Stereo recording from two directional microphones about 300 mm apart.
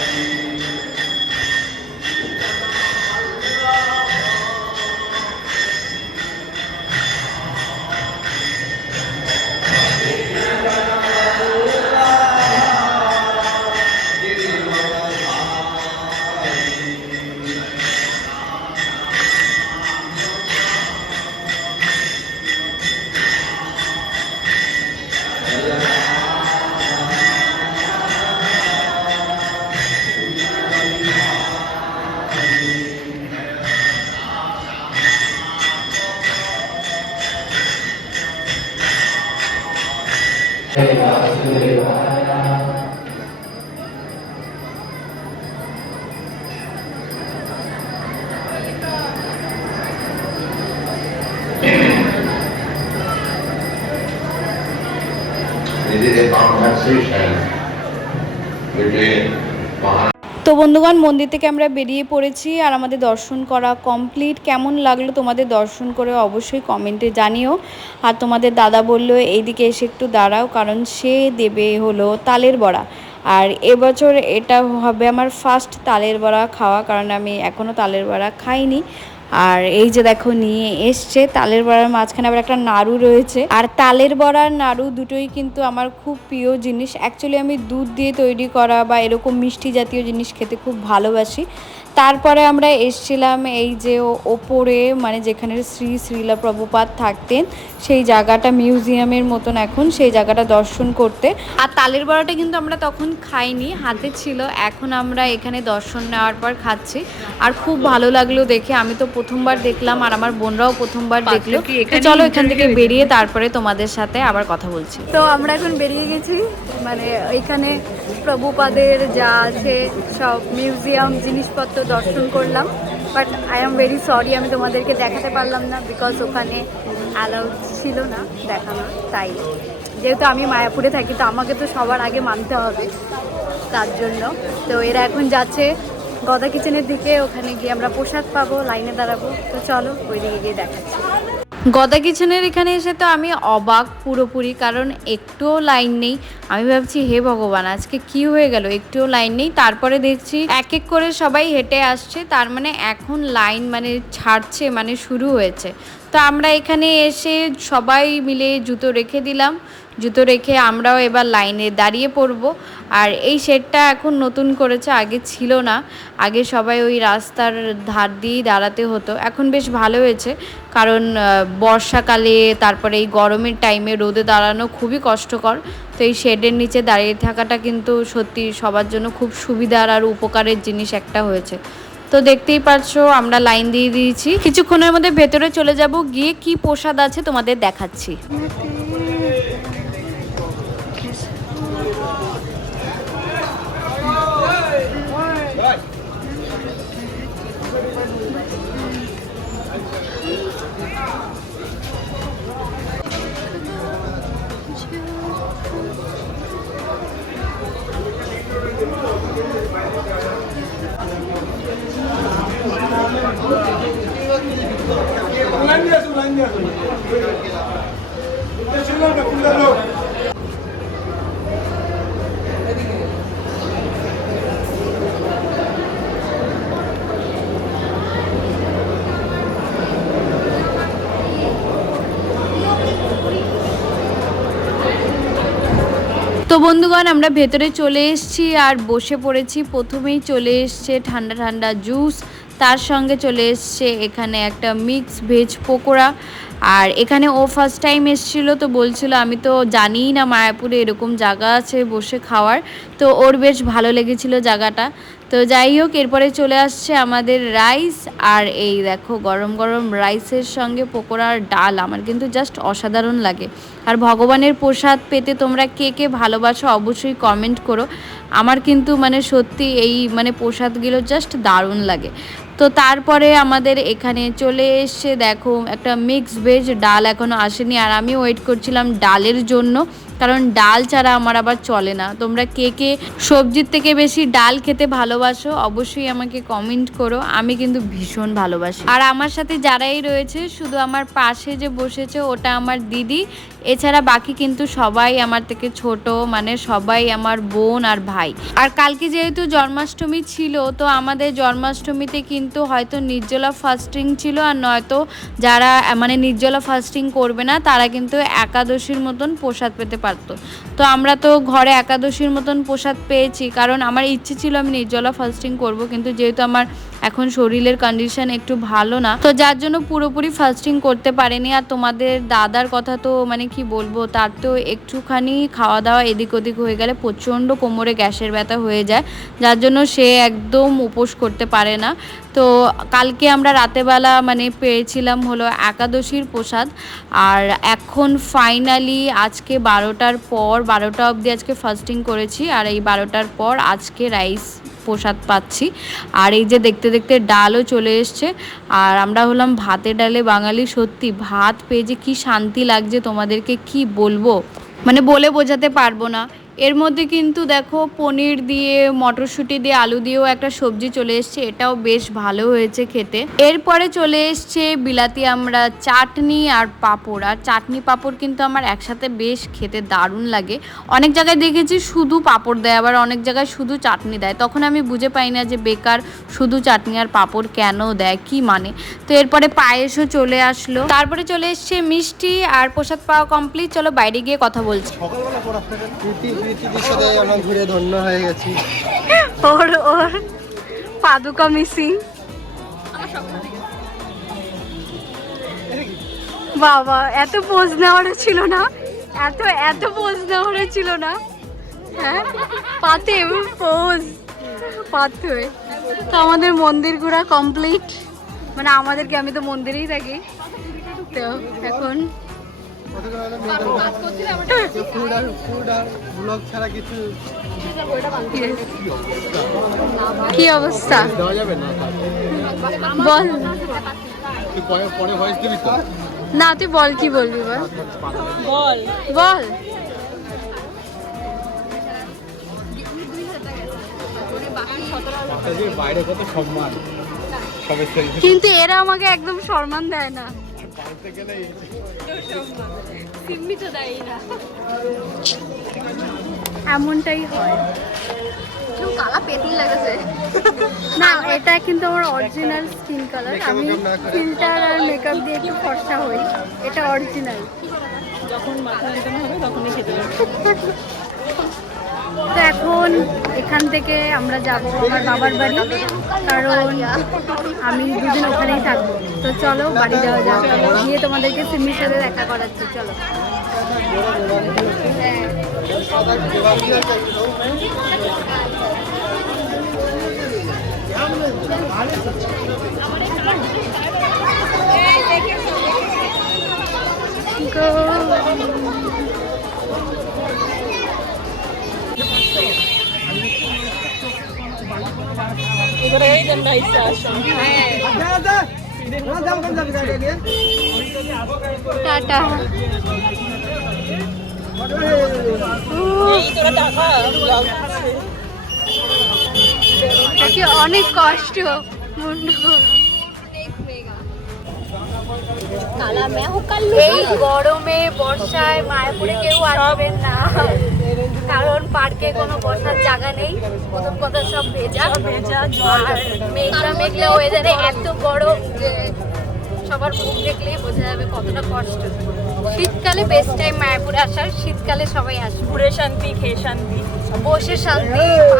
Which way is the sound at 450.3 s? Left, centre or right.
Left.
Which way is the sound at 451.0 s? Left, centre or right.
Centre.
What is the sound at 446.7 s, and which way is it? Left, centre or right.
Speech, centre.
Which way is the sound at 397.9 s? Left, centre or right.
Centre.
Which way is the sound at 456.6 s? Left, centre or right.
Centre.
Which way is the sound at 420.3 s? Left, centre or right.
Centre.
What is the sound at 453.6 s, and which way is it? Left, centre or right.
Speech, left.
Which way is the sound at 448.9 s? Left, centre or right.
Centre.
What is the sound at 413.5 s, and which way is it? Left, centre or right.
A woman's voice, centre.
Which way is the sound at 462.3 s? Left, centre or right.
Centre.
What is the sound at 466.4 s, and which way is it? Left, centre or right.
A woman's voice, centre.